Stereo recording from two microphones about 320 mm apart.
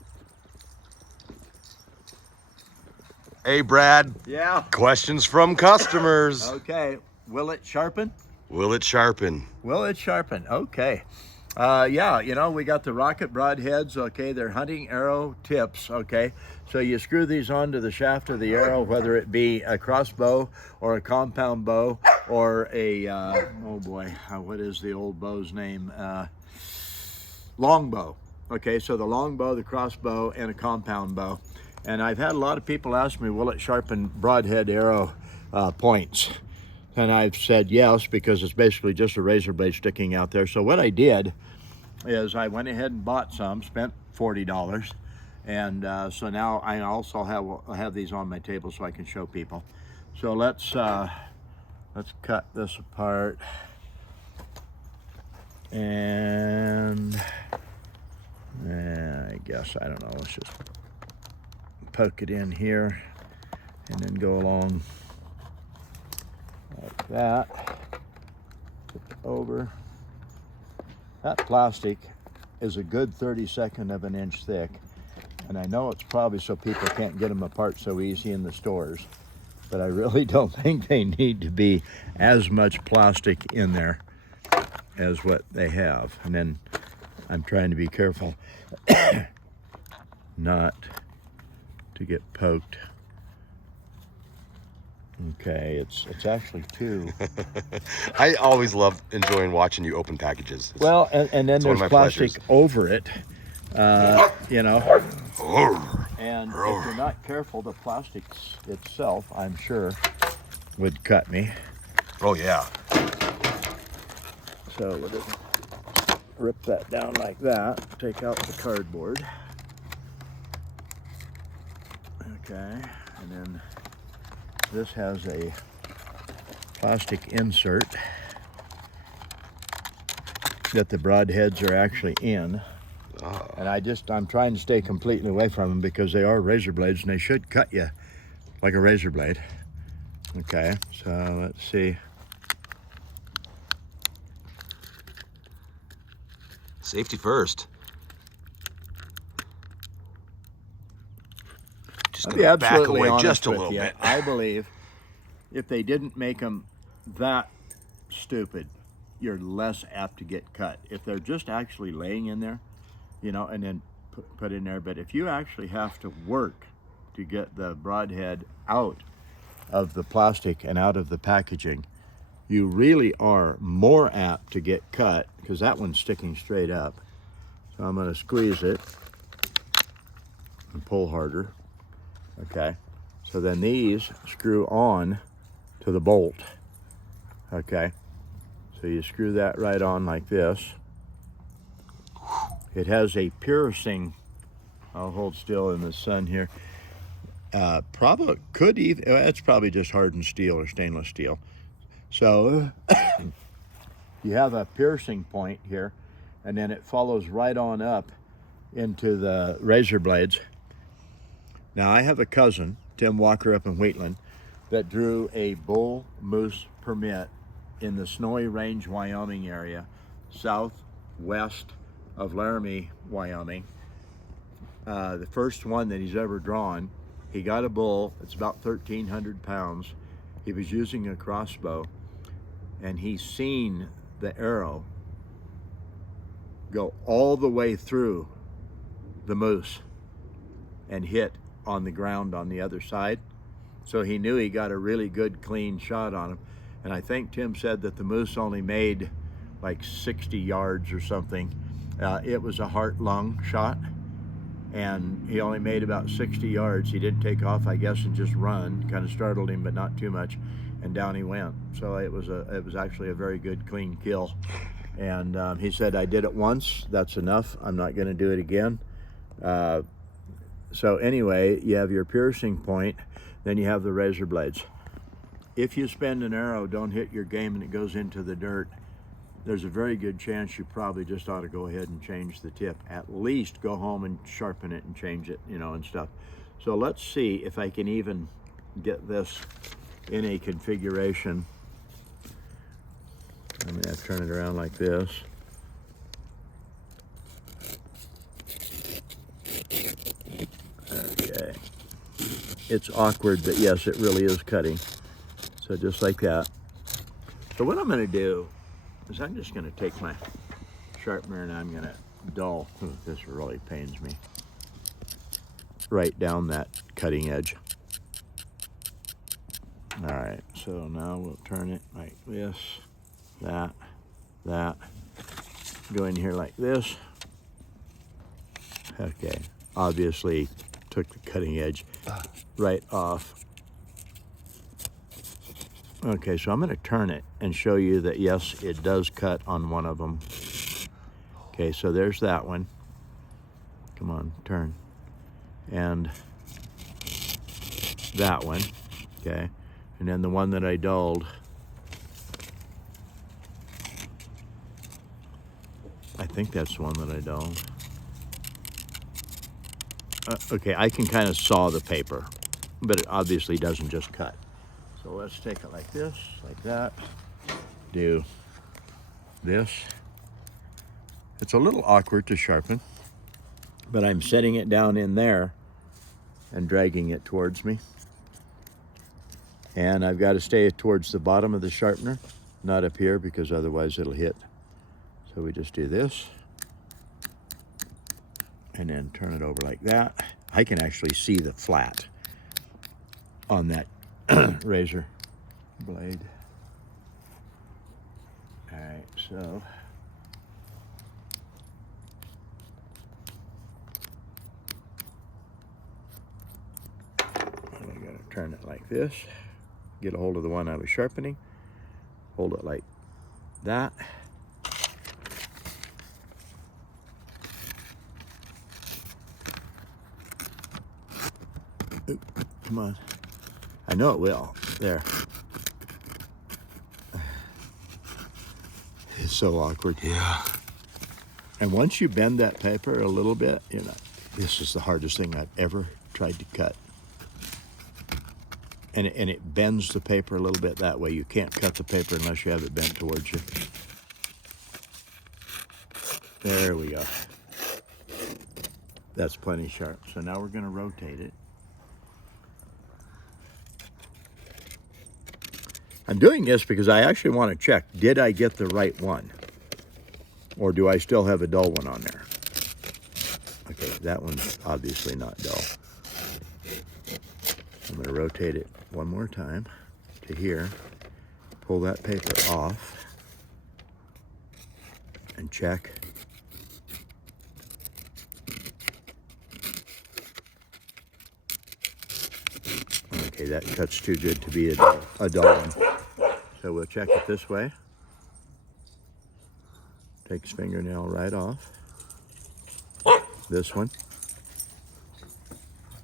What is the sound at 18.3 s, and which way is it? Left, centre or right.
Speech, left.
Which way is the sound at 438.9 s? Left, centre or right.
Right.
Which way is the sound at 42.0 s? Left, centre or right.
Centre.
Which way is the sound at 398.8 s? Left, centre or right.
Centre.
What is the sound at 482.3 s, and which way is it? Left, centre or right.
Rub, right.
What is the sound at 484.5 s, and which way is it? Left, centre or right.
Speech, centre.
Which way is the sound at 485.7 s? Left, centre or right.
Left.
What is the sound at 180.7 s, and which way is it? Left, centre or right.
Speech, centre.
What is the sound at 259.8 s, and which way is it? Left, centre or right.
Speech, centre.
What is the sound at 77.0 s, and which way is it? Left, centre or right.
Speech, centre.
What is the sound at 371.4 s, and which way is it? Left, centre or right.
Speech, right.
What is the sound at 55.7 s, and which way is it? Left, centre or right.
Speech, centre.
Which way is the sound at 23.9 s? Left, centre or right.
Centre.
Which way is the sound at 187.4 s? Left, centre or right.
Centre.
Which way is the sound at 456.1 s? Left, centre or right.
Centre.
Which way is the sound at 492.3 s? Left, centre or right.
Centre.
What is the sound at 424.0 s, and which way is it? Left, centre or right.
Speech, right.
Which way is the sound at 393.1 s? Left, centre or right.
Right.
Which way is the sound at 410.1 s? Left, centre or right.
Centre.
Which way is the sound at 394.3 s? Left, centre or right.
Centre.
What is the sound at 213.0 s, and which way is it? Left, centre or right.
Speech, right.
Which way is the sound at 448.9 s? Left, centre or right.
Centre.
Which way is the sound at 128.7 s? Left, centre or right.
Centre.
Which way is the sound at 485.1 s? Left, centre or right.
Centre.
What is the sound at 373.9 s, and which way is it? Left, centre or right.
Speech, right.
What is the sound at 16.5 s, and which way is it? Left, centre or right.
Speech, right.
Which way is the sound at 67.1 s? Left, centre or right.
Centre.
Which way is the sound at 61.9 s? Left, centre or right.
Right.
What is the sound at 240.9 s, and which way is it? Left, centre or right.
Speech, centre.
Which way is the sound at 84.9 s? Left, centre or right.
Right.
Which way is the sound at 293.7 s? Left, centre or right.
Centre.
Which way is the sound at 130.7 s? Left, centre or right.
Right.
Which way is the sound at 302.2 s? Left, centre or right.
Centre.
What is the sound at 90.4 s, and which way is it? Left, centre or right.
Speech, right.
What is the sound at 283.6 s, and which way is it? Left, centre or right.
Speech, centre.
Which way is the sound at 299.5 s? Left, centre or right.
Centre.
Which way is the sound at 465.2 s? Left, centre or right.
Centre.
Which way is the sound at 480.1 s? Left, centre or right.
Right.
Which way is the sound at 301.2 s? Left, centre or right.
Centre.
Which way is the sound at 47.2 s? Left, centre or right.
Centre.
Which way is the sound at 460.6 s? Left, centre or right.
Centre.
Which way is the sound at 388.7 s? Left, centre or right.
Right.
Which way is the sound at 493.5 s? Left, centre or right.
Centre.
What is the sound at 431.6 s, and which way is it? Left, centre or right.
Speech, centre.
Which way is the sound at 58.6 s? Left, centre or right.
Right.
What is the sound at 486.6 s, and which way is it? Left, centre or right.
Speech, centre.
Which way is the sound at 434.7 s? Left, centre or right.
Right.